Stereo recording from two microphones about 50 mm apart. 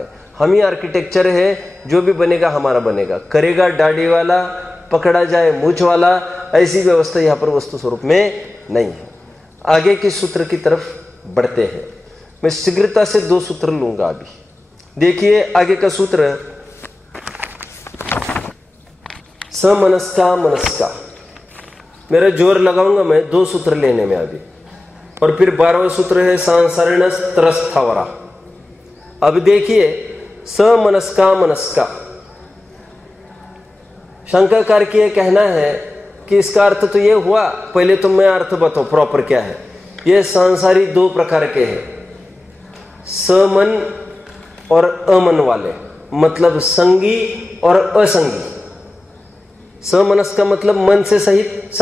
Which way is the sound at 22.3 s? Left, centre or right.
Centre.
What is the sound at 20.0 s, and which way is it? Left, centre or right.
A man's voice, centre.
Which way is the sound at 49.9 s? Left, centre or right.
Centre.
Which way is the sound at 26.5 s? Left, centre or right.
Centre.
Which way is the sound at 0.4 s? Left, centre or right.
Centre.